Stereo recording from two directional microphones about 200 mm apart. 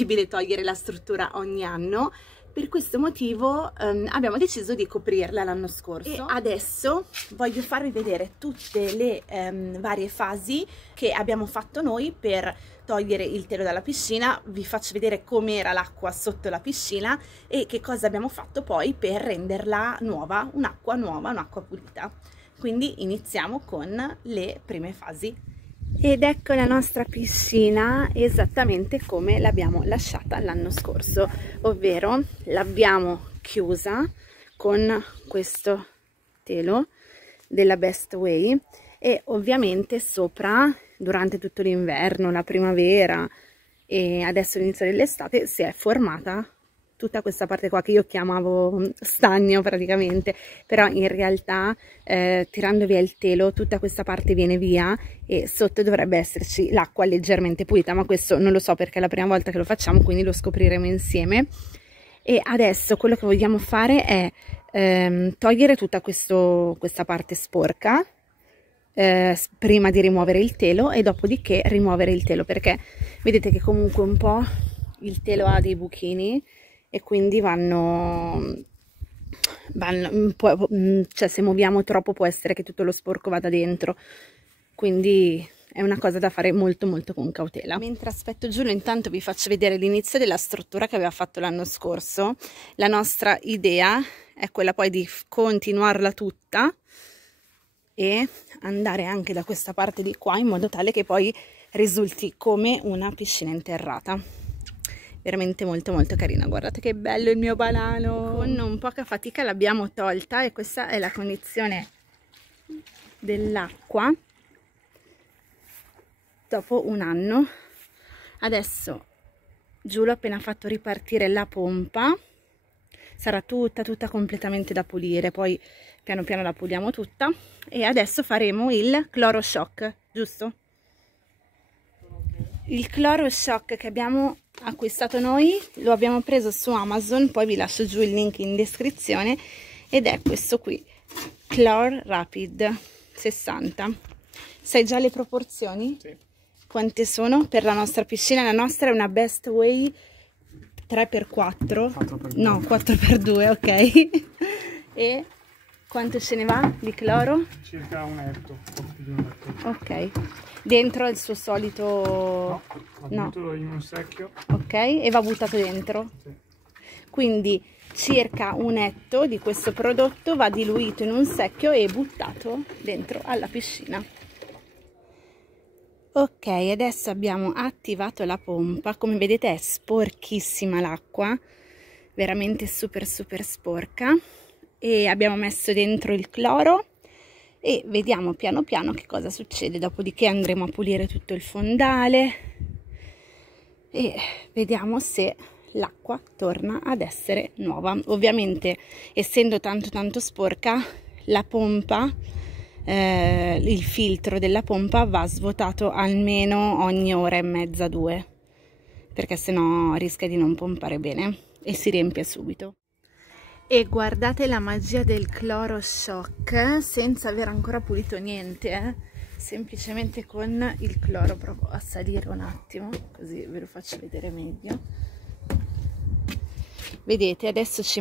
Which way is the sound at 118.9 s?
10° left (ahead or behind).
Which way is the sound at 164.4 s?
10° left (ahead or behind).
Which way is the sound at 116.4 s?
10° left (ahead or behind).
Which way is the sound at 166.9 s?
10° left (ahead or behind).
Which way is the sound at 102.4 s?
25° left (ahead or behind).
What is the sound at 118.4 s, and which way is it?
A woman's voice, 25° left (ahead or behind).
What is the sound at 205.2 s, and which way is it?
Speech, centre (ahead or behind).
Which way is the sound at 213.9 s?
10° left (ahead or behind).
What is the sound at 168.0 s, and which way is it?
Speech, 10° left (ahead or behind).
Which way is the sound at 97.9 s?
10° left (ahead or behind).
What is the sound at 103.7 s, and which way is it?
Speech, 10° left (ahead or behind).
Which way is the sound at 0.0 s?
Centre (ahead or behind).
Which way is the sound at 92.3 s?
Centre (ahead or behind).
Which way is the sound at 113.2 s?
5° left (ahead or behind).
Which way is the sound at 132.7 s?
5° left (ahead or behind).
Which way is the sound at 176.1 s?
Centre (ahead or behind).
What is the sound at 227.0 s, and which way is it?
Speech, centre (ahead or behind).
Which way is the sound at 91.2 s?
Centre (ahead or behind).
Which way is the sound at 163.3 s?
5° right (ahead or behind).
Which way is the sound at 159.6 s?
10° left (ahead or behind).